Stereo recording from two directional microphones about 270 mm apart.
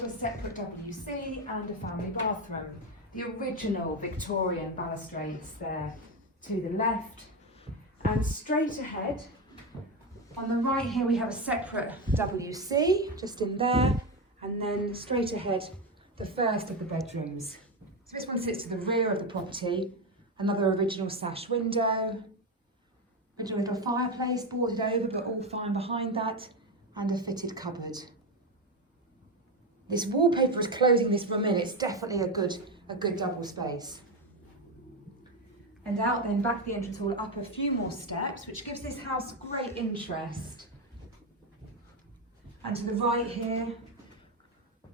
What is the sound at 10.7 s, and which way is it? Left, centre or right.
A woman's voice, centre.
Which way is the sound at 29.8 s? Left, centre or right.
Centre.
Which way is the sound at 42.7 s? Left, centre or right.
Right.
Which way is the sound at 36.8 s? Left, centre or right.
Centre.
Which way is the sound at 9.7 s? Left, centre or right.
Centre.